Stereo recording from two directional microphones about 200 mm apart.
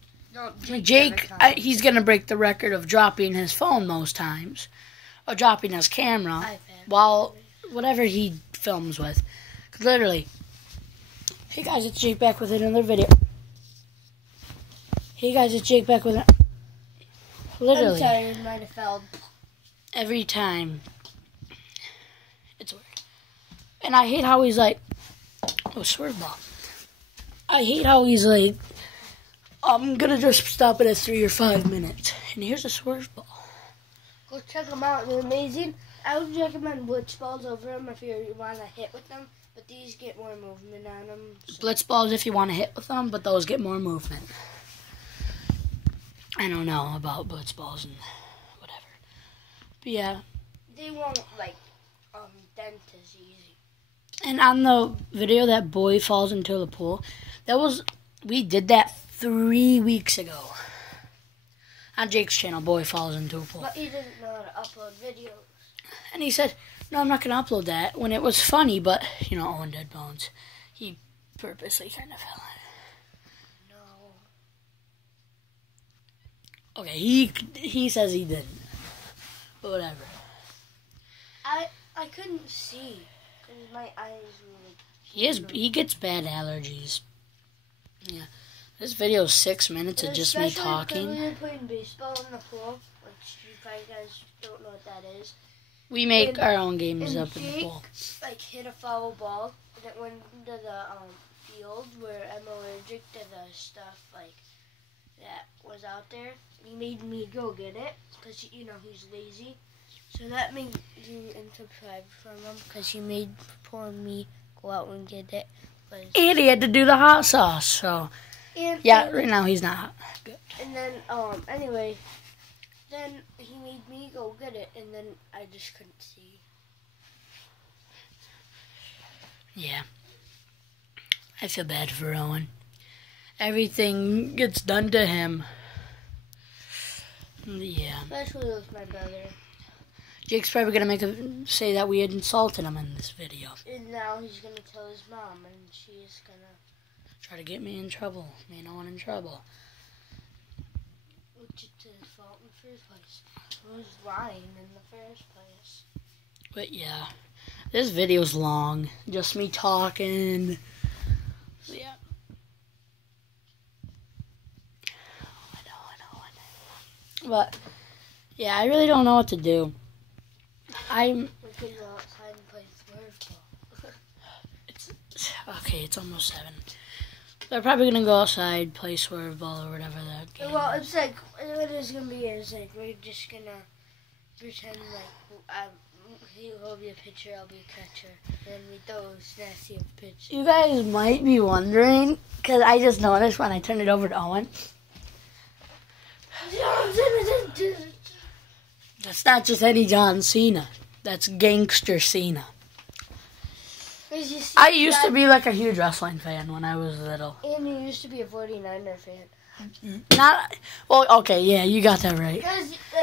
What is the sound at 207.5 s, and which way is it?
A child's voice, 20° left (ahead or behind).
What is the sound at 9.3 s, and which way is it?
Speech, 10° right (ahead or behind).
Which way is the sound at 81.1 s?
5° left (ahead or behind).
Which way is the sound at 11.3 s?
20° right (ahead or behind).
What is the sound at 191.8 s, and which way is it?
Speech, 5° right (ahead or behind).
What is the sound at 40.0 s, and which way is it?
Speech, 5° right (ahead or behind).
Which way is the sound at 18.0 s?
30° right (ahead or behind).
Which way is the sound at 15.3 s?
20° right (ahead or behind).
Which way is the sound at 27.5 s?
30° right (ahead or behind).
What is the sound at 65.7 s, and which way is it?
A woman's voice, centre (ahead or behind).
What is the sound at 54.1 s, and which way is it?
Speech, centre (ahead or behind).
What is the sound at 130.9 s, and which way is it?
Speech, centre (ahead or behind).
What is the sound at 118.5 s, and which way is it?
A woman's voice, 5° left (ahead or behind).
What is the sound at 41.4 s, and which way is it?
Speech, centre (ahead or behind).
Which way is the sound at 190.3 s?
5° left (ahead or behind).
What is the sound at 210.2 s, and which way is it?
A woman's voice, centre (ahead or behind).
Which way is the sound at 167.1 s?
5° left (ahead or behind).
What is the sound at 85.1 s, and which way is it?
Speech, centre (ahead or behind).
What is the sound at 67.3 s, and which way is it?
Speech, 5° right (ahead or behind).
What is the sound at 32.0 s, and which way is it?
Speech, 5° left (ahead or behind).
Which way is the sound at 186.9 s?
Centre (ahead or behind).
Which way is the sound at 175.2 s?
Centre (ahead or behind).